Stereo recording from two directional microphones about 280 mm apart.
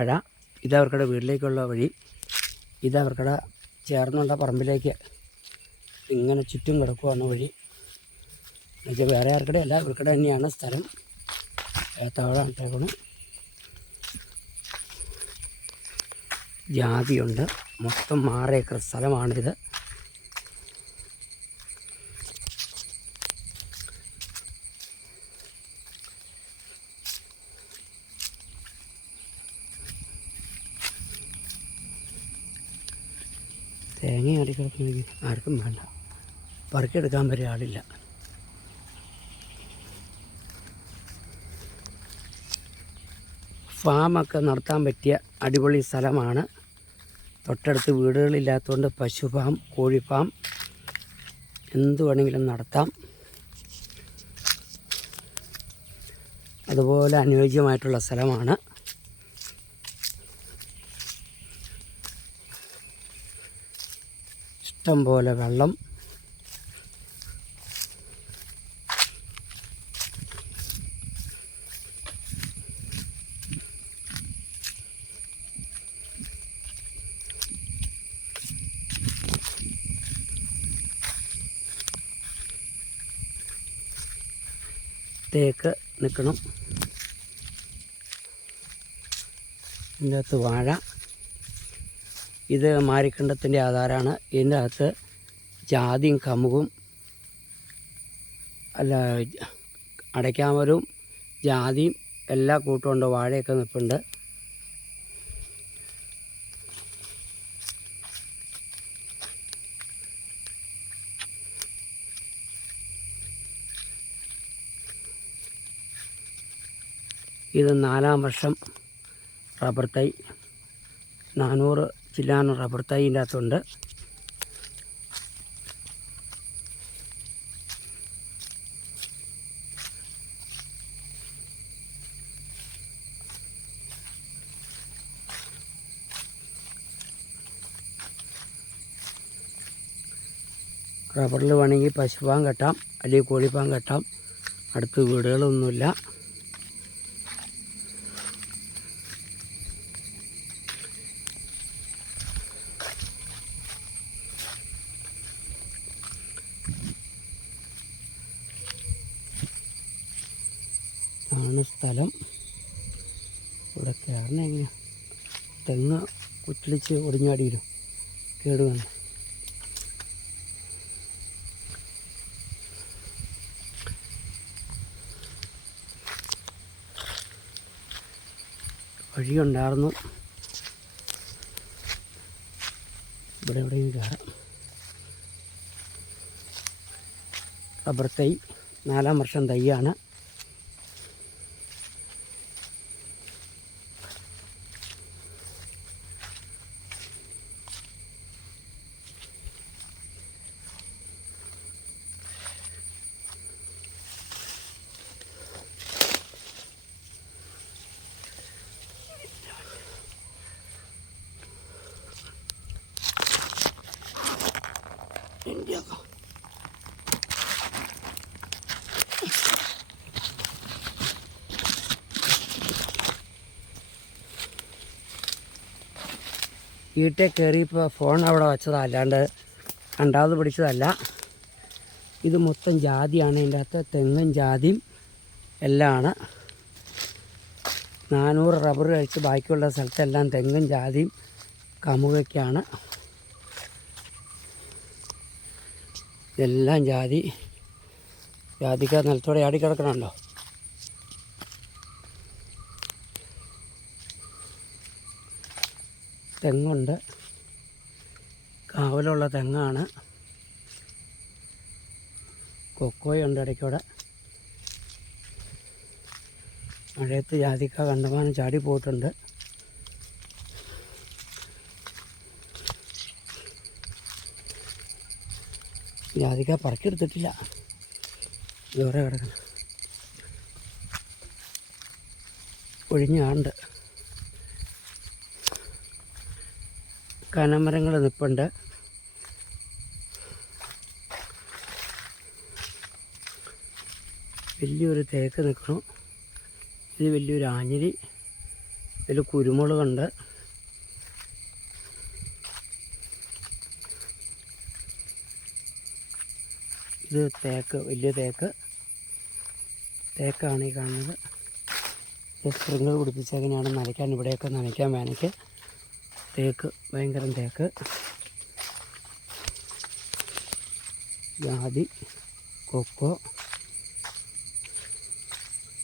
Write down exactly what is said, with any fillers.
മഴ ഇതവർക്കടെ വീട്ടിലേക്കുള്ള വഴി, ഇതവർക്കടെ ചേർന്നുള്ള പറമ്പിലേക്ക് ഇങ്ങനെ ചുറ്റും കിടക്കുവാണ് വഴി. എന്നുവെച്ചാൽ വേറെ ആർക്കടെ അല്ല, ഇവർക്കടെ തന്നെയാണ് സ്ഥലം. ഏത്തവാഴ ഇട്ടേക്കണം. ജാതിയുണ്ട്. മൊത്തം ആറ് ഏക്കർ സ്ഥലമാണിത്. തേങ്ങ അടിക്കിടക്കുന്നെങ്കിൽ ആർക്കും വേണ്ട, പറക്കിയെടുക്കാൻ വരെ ആളില്ല. ഫാമൊക്കെ നടത്താൻ പറ്റിയ അടിപൊളി സ്ഥലമാണ്. തൊട്ടടുത്ത് വീടുകളില്ലാത്തതുകൊണ്ട് പശു ഫാം, കോഴി ഫാം എന്ത് വേണമെങ്കിലും നടത്താം. അതുപോലെ അനുയോജ്യമായിട്ടുള്ള സ്ഥലമാണ്. ഇഷ്ടം പോലെ വെള്ളം. തേക്ക് നിൽക്കണം. ഇതിനകത്ത് വാഴ. ഇത് മാരിക്കണ്ടത്തിൻ്റെ ആധാരമാണ്. ഇതിൻ്റെ അകത്ത് ജാതിയും കമുകും അല്ല അടയ്ക്കാമരവും ജാതിയും എല്ലാ കൂട്ടമുണ്ട്. വാഴയൊക്കെ നിൽപ്പുണ്ട്. ഇത് നാലാം വർഷം റബ്ബർ തൈ. നാനൂറ് ചില്ലാനം റബ്ബർ തൈ ഇതിൻ്റെ അകത്തുണ്ട്. റബ്ബറിൽ വേണമെങ്കിൽ പശുപാൻ കെട്ടാം, അല്ലെങ്കിൽ കോഴിപ്പാൻ കെട്ടാം. അടുത്ത് വീടുകളൊന്നുമില്ല. ആണ് സ്ഥലം. ഇവിടെ കയറണം എങ്ങനെ? തെങ്ങ് കുറ്റിളിച്ച് ഒടിഞ്ഞാടി വരും, കേടുവന്ന്. വഴിയുണ്ടായിരുന്നു. ഇവിടെ എവിടെയും കയറാം. റബ്ബർ തൈ നാലാം വർഷം തൈയാണ്. വീട്ടിൽ കയറിയപ്പോൾ ഫോൺ അവിടെ വെച്ചതാണ്, അല്ലാണ്ട് രണ്ടാമത് പിടിച്ചതല്ല. ഇത് മൊത്തം ജാതിയാണ്. ഇതിൻ്റെ അകത്ത് തെങ്ങും ജാതിയും എല്ലാമാണ്. നാനൂറ് റബ്ബർ കഴിച്ച് ബാക്കിയുള്ള സ്ഥലത്തെല്ലാം തെങ്ങും ജാതിയും കമുകയ്ക്കാണ്. ഇതെല്ലാം ജാതി. ജാതിക്ക നിലത്തോടെ ആടിക്കിടക്കണുണ്ടോ? തെങ്ങുണ്ട്, കാവലുള്ള തെങ്ങാണ്. കൊക്കോയുണ്ട് ഇടയ്ക്കൂടെ. മഴയത്ത് ജാതിക്ക കണ്ടമാനം ചാടി പോയിട്ടുണ്ട്. ജാതിക്ക പറക്കെടുത്തിട്ടില്ല, വേറെ കിടക്കണം. ഒഴിഞ്ഞാണ്ട് കനമരങ്ങൾ നിൽപ്പുണ്ട്. വലിയൊരു തേക്ക് നിൽക്കണു. ഇത് വലിയൊരു ആഞ്ഞിലി. ഇതിൽ കുരുമുളകുണ്ട്. ഇത് തേക്ക്, വലിയ തേക്ക് തേക്കാണ് ഈ കാണുന്നത്. സ്പ്രിങ്ങൾ പിടിപ്പിച്ചതിനാണ് നനയ്ക്കാൻ, ഇവിടെയൊക്കെ നനയ്ക്കാൻ വേനയ്ക്ക്. തേക്ക്, ഭയങ്കരം തേക്ക്. ജാതി, കൊക്കോ,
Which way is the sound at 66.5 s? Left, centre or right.
Centre.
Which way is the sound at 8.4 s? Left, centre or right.
Centre.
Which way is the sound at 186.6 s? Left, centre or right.
Centre.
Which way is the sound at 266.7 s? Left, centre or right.
Centre.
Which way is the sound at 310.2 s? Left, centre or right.
Centre.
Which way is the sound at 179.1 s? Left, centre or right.
Centre.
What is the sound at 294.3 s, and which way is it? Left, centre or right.
Speech, centre.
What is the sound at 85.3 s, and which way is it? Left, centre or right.
Speech, centre.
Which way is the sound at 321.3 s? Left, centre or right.
Centre.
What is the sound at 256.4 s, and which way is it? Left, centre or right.
Speech, centre.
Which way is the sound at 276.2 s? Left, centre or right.
Centre.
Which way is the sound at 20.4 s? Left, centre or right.
Centre.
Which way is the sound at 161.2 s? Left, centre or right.
Left.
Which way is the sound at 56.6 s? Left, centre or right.
Centre.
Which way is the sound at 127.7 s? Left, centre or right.
Centre.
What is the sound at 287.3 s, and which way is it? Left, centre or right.
Speech, centre.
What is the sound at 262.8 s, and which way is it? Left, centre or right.
Speech, left.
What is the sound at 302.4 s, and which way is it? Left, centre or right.
Music, centre.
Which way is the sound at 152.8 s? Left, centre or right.
Centre.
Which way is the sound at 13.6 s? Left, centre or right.
Centre.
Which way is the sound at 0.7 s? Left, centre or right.
Centre.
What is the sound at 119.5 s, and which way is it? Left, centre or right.
Speech, centre.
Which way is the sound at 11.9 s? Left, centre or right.
Centre.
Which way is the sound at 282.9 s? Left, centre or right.
Left.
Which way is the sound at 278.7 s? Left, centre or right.
Centre.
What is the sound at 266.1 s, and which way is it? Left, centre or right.
Walk, centre.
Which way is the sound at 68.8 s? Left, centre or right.
Centre.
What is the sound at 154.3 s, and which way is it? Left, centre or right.
Cricket, centre.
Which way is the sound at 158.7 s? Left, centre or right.
Centre.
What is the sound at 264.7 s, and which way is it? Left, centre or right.
Snake, centre.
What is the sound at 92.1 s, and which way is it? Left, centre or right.
Cricket, centre.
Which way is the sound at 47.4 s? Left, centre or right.
Centre.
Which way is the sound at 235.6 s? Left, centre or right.
Centre.